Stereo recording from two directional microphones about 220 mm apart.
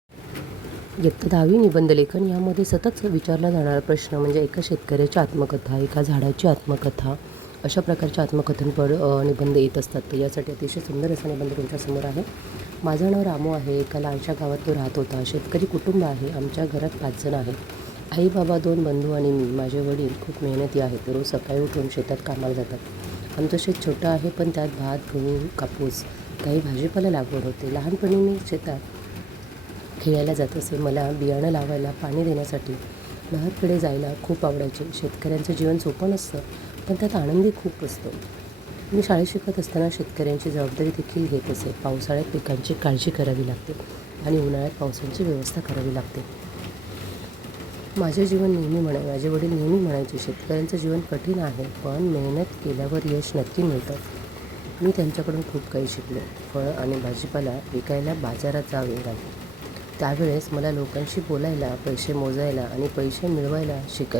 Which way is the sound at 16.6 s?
15° right (ahead or behind).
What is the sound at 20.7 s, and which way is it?
Speech, 15° right (ahead or behind).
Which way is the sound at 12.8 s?
15° right (ahead or behind).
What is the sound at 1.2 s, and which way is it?
Speech, 25° right (ahead or behind).